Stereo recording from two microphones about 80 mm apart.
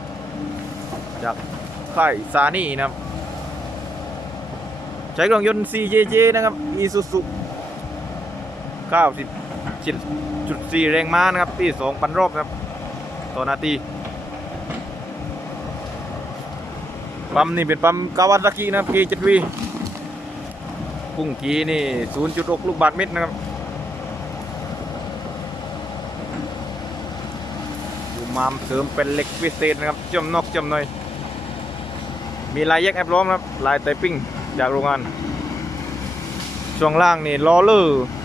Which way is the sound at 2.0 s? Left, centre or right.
Right.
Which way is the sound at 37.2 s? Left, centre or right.
Centre.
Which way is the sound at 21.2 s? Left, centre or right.
Centre.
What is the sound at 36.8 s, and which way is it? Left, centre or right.
Speech, centre.